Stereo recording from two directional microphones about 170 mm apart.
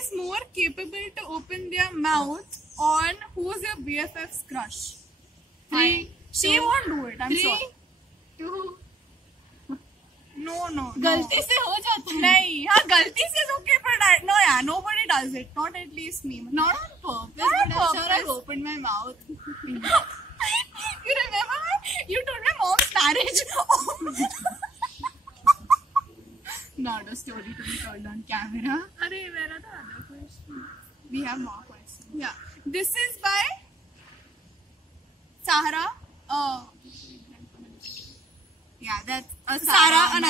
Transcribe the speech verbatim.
is more capable to open their mouth on who's your B F F's crush? Three. She two, won't do it. I'm three, sure. Two. No, no. गलती से हो जाता है. नहीं, हाँ गलती से is okay, but no, yeah, nobody does it. Not at least me. Not on purpose. Not on purpose. I'm sure I've opened my mouth. You remember when you told my mom's marriage? Not a story to be told on camera. Arey, where are the other questions? We have more questions. Yeah. This is by Sahara. Uh, yeah, that's uh, Sarah. Sarah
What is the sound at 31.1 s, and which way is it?
Speech, 15° right (ahead or behind).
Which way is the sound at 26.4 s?
15° right (ahead or behind).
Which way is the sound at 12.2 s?
5° left (ahead or behind).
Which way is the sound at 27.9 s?
10° right (ahead or behind).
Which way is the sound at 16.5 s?
15° right (ahead or behind).